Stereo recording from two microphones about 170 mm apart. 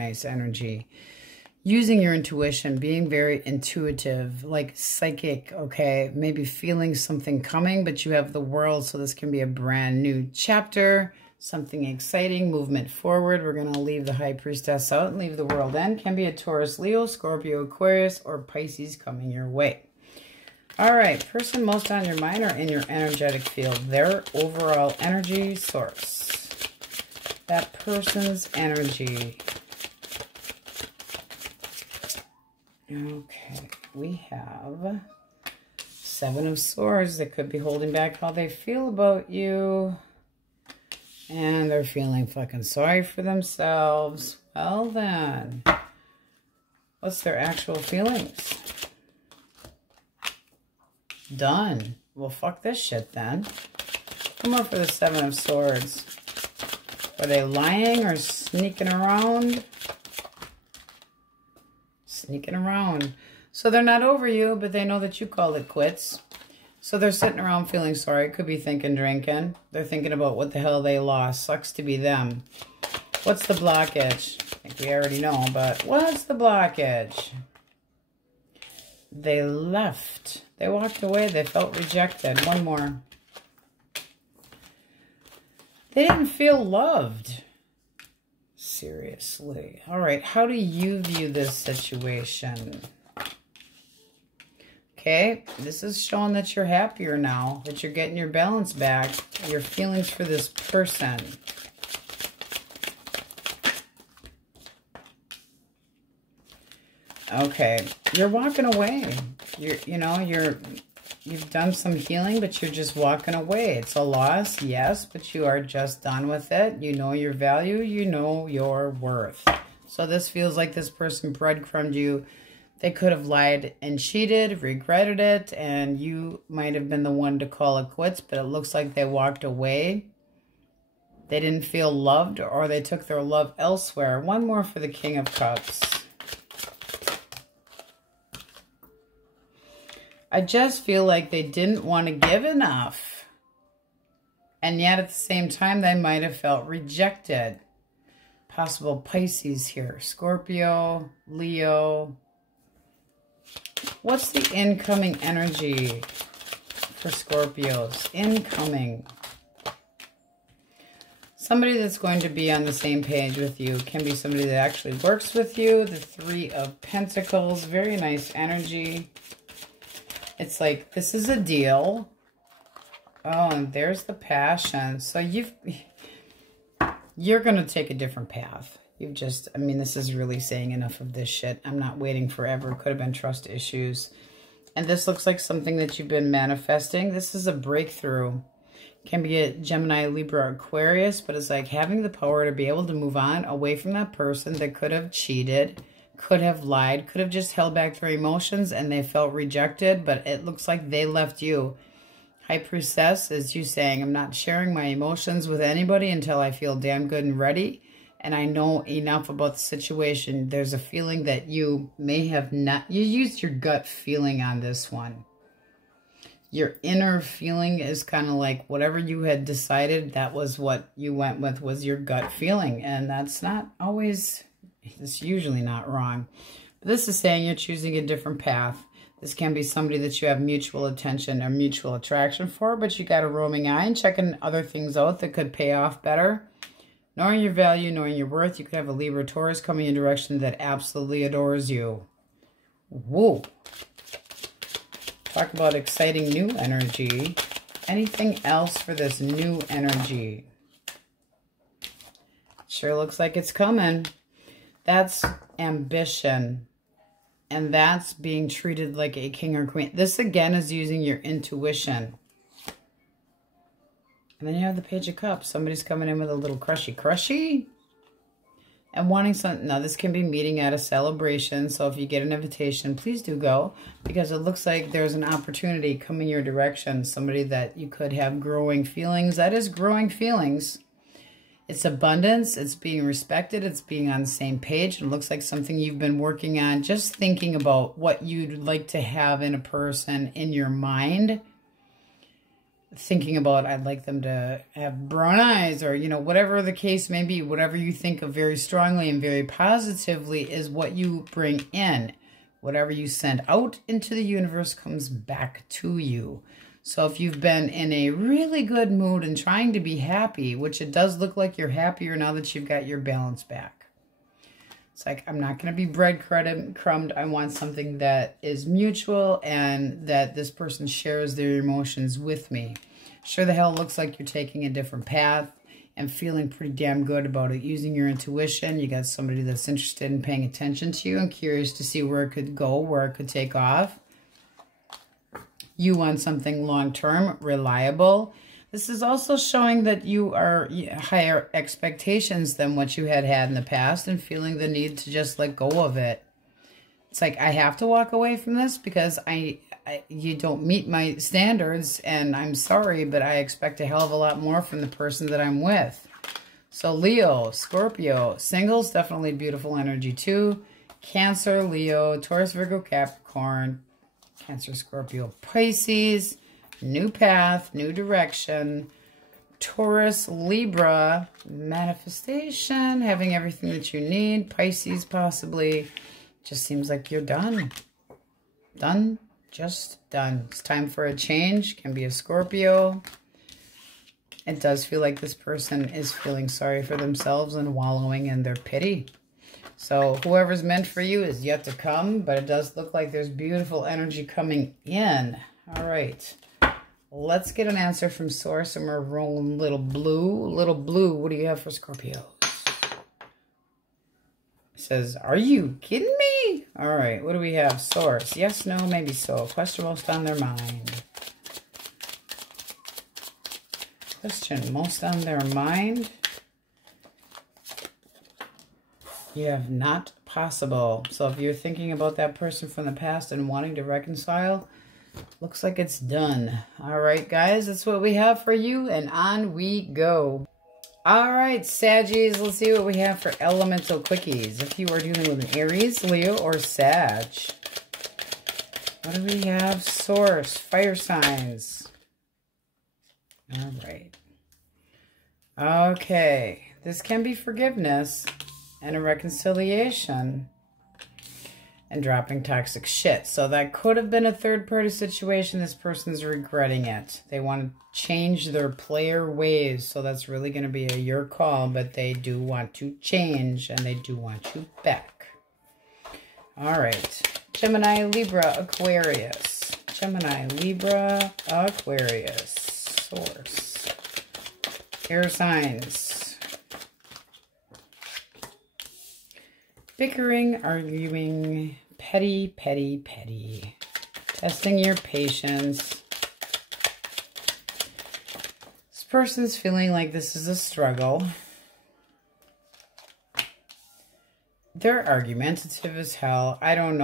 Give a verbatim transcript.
nice energy. Using your intuition, being very intuitive, like psychic, okay? Maybe feeling something coming, but you have the World, so this can be a brand new chapter, something exciting, movement forward. We're going to leave the High Priestess out and leave the World in. Can be a Taurus, Leo, Scorpio, Aquarius, or Pisces coming your way. All right, person most on your mind or in your energetic field, their overall energy source. That person's energy. Okay, we have Seven of Swords that could be holding back how they feel about you. And they're feeling fucking sorry for themselves. Well then, what's their actual feelings? Done. Well, fuck this shit then. Come up for the Seven of Swords. Are they lying or sneaking around? Sneaking around. So they're not over you, but they know that you called it quits. So they're sitting around feeling sorry. Could be thinking drinking. They're thinking about what the hell they lost. Sucks to be them. What's the blockage? I think we already know, but what's the blockage? They left. They walked away. They felt rejected. One more. They didn't feel loved. Seriously. All right. How do you view this situation? Okay. This is showing that you're happier now, that you're getting your balance back, your feelings for this person. Okay. You're walking away. You're, you know, you're, you've done some healing, but you're just walking away. It's a loss, yes, but you are just done with it. You know your value. You know your worth. So this feels like this person breadcrumbed you. They could have lied and cheated, regretted it, and you might have been the one to call it quits, but it looks like they walked away. They didn't feel loved, or they took their love elsewhere. One more for the King of Cups. I just feel like they didn't want to give enough. And yet at the same time, they might have felt rejected. Possible Pisces here. Scorpio, Leo. What's the incoming energy for Scorpios? Incoming. Somebody that's going to be on the same page with you. Can be somebody that actually works with you. The Three of Pentacles. Very nice energy. It's like, this is a deal. Oh, and there's the passion. So you've, you're going to take a different path. You've just, I mean, this is really saying enough of this shit. I'm not waiting forever. Could have been trust issues. And this looks like something that you've been manifesting. This is a breakthrough. Can be a Gemini, Libra, Aquarius, but it's like having the power to be able to move on away from that person that could have cheated, could have lied, could have just held back their emotions and they felt rejected, but it looks like they left you. High Priestess is you saying, I'm not sharing my emotions with anybody until I feel damn good and ready. And I know enough about the situation. There's a feeling that you may have not, you used your gut feeling on this one. Your inner feeling is kind of like whatever you had decided, that was what you went with, was your gut feeling. And that's not always... It's usually not wrong. But this is saying you're choosing a different path. This can be somebody that you have mutual attention or mutual attraction for, but you got a roaming eye and checking other things out that could pay off better. Knowing your value, knowing your worth. You could have a Libra, Taurus coming in a direction that absolutely adores you. Whoa. Talk about exciting new energy. Anything else for this new energy? Sure looks like it's coming. That's ambition. And that's being treated like a king or queen. This, again, is using your intuition. And then you have the Page of Cups. Somebody's coming in with a little crushy crushy. And wanting something. Now, this can be meeting at a celebration. So if you get an invitation, please do go. Because it looks like there's an opportunity coming your direction. Somebody that you could have growing feelings. That is growing feelings. It's abundance, it's being respected, it's being on the same page. It looks like something you've been working on, just thinking about what you'd like to have in a person in your mind. Thinking about, I'd like them to have brown eyes, or, you know, whatever the case may be, whatever you think of very strongly and very positively is what you bring in. Whatever you send out into the universe comes back to you. So if you've been in a really good mood and trying to be happy, which it does look like you're happier now that you've got your balance back. It's like, I'm not going to be breadcrumbed. I want something that is mutual and that this person shares their emotions with me. Sure the hell looks like you're taking a different path and feeling pretty damn good about it. Using your intuition. You got somebody that's interested in paying attention to you and curious to see where it could go, where it could take off. You want something long-term, reliable. This is also showing that you are higher expectations than what you had had in the past and feeling the need to just let go of it. It's like, I have to walk away from this because I, I you don't meet my standards, and I'm sorry, but I expect a hell of a lot more from the person that I'm with. So Leo, Scorpio, singles, definitely beautiful energy too. Cancer, Leo, Taurus, Virgo, Capricorn, Cancer, Scorpio, Pisces, new path, new direction. Taurus, Libra, manifestation, having everything that you need. Pisces, possibly. Just seems like you're done. Done, just done. It's time for a change. Can be a Scorpio. It does feel like this person is feeling sorry for themselves and wallowing in their pity. So whoever's meant for you is yet to come, but it does look like there's beautiful energy coming in. All right. Let's get an answer from Source, and we're rolling little blue. Little blue, what do you have for Scorpios? It says, are you kidding me? All right, what do we have? Source, yes, no, maybe so. Question most on their mind. Question most on their mind. You have not possible. So if you're thinking about that person from the past and wanting to reconcile, looks like it's done. All right, guys, that's what we have for you, and on we go. All right, Saggies, let's see what we have for elemental quickies. If you are dealing with an Aries, Leo, or Sag. What do we have? Source, fire signs. All right. Okay, this can be forgiveness and a reconciliation and dropping toxic shit. So that could have been a third-party situation. This person's regretting it. They want to change their player ways. So that's really going to be a your call, but they do want to change and they do want you back. All right. Gemini, Libra, Aquarius. Gemini, Libra, Aquarius. Source. Air signs. Bickering, arguing, petty, petty, petty. Testing your patience. This person's feeling like this is a struggle. They're argumentative as hell. I don't know.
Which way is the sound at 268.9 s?
40° right (ahead or behind).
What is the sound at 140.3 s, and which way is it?
Speech, 35° right (ahead or behind).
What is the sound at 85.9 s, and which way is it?
Speech, 40° right (ahead or behind).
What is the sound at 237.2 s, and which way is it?
Speech, 40° right (ahead or behind).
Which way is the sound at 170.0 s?
40° right (ahead or behind).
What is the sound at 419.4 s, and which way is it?
Speech, 35° right (ahead or behind).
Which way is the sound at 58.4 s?
35° right (ahead or behind).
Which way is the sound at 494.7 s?
55° right (ahead or behind).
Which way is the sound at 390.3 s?
65° right (ahead or behind).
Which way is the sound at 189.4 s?
35° right (ahead or behind).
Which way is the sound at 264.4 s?
35° right (ahead or behind).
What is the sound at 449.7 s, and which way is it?
Speech, 50° right (ahead or behind).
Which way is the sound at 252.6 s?
35° right (ahead or behind).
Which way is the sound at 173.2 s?
45° right (ahead or behind).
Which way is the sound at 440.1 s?
40° right (ahead or behind).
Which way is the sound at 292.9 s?
50° right (ahead or behind).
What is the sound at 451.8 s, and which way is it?
Speech, 50° right (ahead or behind).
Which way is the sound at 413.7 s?
35° right (ahead or behind).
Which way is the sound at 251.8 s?
30° right (ahead or behind).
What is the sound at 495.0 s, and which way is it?
Speech, 50° right (ahead or behind).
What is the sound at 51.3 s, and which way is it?
Speech, 50° right (ahead or behind).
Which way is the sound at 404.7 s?
45° right (ahead or behind).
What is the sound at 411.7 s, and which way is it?
Typewriter, 30° right (ahead or behind).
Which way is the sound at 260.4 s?
40° right (ahead or behind).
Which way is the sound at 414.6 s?
45° right (ahead or behind).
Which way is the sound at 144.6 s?
50° right (ahead or behind).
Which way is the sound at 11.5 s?
45° right (ahead or behind).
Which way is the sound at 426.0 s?
45° right (ahead or behind).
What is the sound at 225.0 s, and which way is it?
Speech, 45° right (ahead or behind).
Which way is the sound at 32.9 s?
40° right (ahead or behind).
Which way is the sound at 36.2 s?
45° right (ahead or behind).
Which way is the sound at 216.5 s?
55° right (ahead or behind).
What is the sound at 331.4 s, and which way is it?
Speech, 60° right (ahead or behind).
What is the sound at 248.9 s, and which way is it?
Speech, 35° right (ahead or behind).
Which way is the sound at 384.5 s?
60° right (ahead or behind).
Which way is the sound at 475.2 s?
50° right (ahead or behind).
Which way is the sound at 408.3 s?
45° right (ahead or behind).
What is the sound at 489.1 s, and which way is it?
Speech, 55° right (ahead or behind).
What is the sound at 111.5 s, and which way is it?
Speech, 50° right (ahead or behind).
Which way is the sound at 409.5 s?
45° right (ahead or behind).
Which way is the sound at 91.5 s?
45° right (ahead or behind).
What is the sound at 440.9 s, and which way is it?
Speech, 50° right (ahead or behind).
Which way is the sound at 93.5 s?
10° right (ahead or behind).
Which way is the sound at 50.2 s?
5° right (ahead or behind).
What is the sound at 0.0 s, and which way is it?
Speech, 55° right (ahead or behind).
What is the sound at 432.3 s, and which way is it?
Speech, 35° right (ahead or behind).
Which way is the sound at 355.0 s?
60° right (ahead or behind).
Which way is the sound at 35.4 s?
25° right (ahead or behind).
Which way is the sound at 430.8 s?
30° right (ahead or behind).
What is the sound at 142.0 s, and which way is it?
Speech, 50° right (ahead or behind).